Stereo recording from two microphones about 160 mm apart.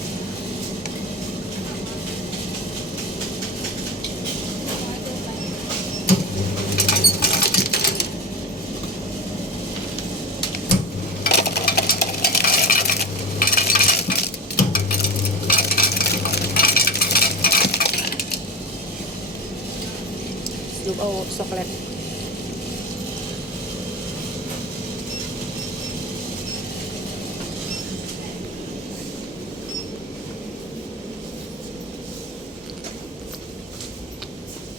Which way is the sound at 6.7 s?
75° left (ahead or behind).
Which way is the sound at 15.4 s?
65° left (ahead or behind).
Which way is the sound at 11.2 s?
80° left.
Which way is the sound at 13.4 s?
60° left (ahead or behind).